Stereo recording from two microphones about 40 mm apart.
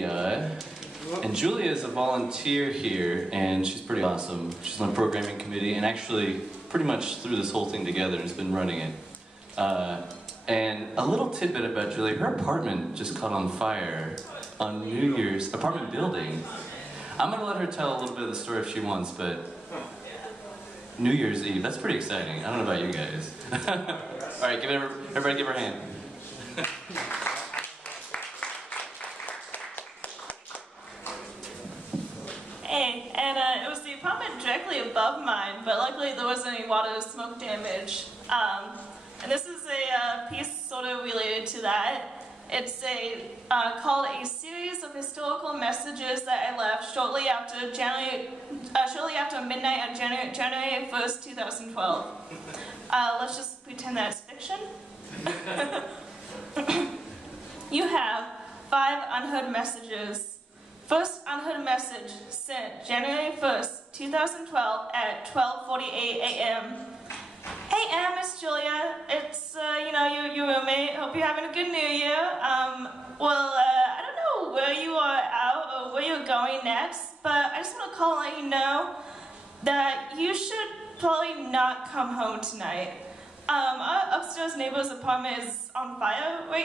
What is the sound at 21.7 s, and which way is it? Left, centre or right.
A man's voice, right.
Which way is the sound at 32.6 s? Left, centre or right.
Centre.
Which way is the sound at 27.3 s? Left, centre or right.
Left.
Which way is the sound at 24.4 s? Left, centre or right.
Centre.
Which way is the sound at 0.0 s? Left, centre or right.
Centre.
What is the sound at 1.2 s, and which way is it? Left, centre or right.
Speech, centre.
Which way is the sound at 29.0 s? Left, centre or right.
Left.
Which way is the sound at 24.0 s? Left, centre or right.
Centre.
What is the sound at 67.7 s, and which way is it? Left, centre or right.
A woman's voice, centre.